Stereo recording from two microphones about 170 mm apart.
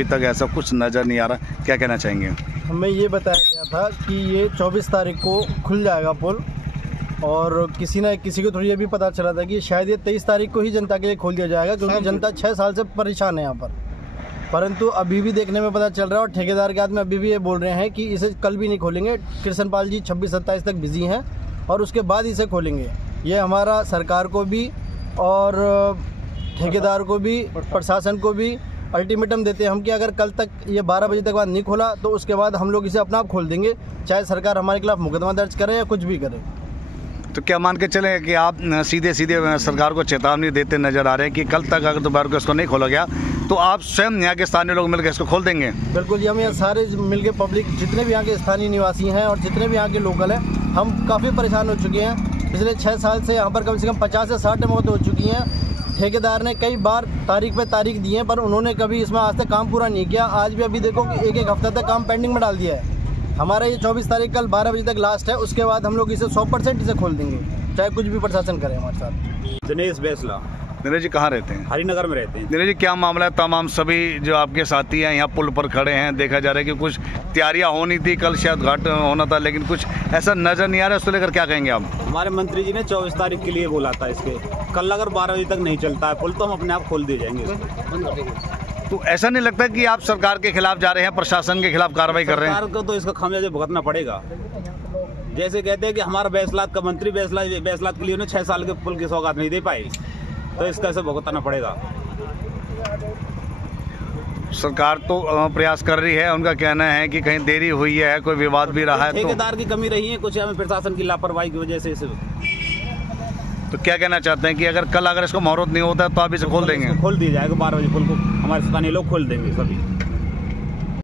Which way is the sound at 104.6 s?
5° right (ahead or behind).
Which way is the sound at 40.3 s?
5° right (ahead or behind).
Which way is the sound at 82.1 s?
30° right (ahead or behind).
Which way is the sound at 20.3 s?
30° right (ahead or behind).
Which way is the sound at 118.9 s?
10° right (ahead or behind).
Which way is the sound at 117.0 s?
25° right (ahead or behind).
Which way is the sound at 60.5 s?
30° right (ahead or behind).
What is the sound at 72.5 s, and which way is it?
A man's voice, 10° right (ahead or behind).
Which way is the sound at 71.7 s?
30° right (ahead or behind).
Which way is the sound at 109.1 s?
25° right (ahead or behind).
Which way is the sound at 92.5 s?
25° right (ahead or behind).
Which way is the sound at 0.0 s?
10° right (ahead or behind).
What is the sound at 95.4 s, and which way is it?
A man's voice, 30° right (ahead or behind).